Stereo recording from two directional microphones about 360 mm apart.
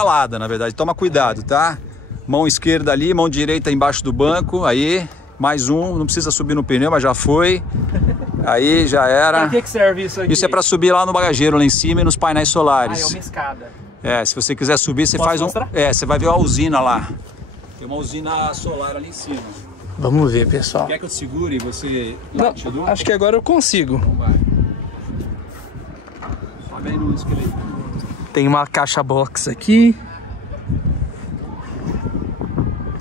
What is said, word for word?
balada, na verdade. Toma cuidado, tá? Mão esquerda ali, mão direita embaixo do banco. Aí, mais um. Não precisa subir no pneu, mas já foi. Aí, já era. Pra que que serve isso aqui? Isso é pra subir lá no bagageiro, lá em cima e nos painéis solares. Ah, é uma escada. É, se você quiser subir, você Posso faz mostrar? um... É, você vai ver a usina lá. Tem uma usina solar ali em cima. Vamos ver, pessoal. Quer que eu te segure e você... Não, acho que agora eu consigo. Então vai. Sobe aí no esqueleto. Tem uma caixa box aqui.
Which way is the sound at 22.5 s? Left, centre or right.
Centre.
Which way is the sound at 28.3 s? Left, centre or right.
Centre.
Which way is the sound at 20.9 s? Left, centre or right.
Centre.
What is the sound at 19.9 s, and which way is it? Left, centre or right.
Speech, centre.